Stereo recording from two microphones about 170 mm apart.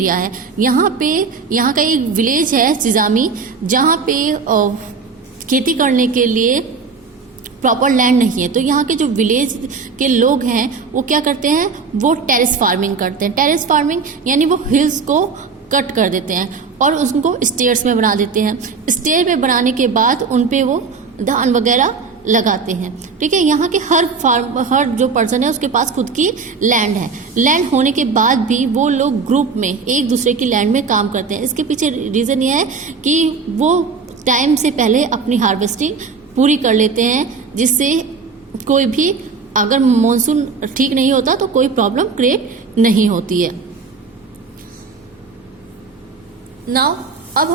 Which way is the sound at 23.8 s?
45° right (ahead or behind).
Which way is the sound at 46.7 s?
60° right (ahead or behind).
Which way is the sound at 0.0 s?
55° right (ahead or behind).